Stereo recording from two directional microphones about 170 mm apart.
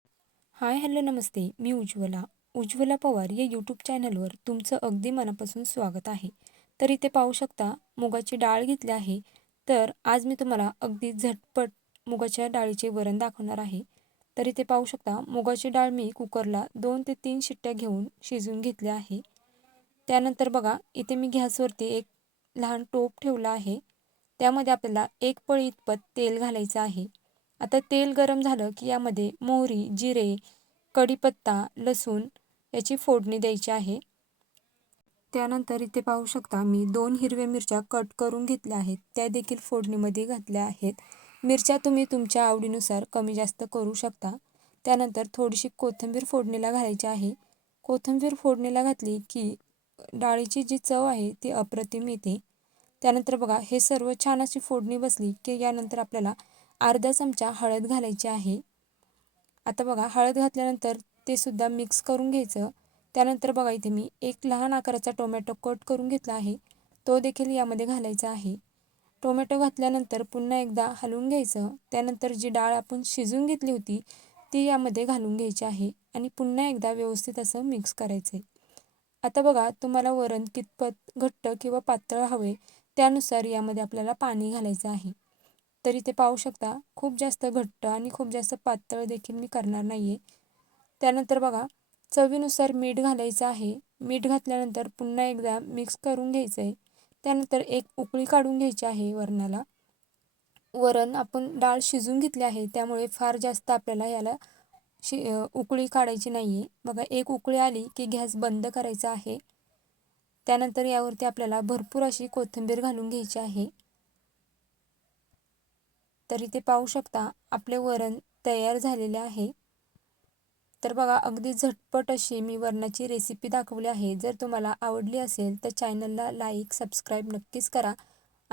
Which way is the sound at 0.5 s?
35° right (ahead or behind).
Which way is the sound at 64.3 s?
35° right (ahead or behind).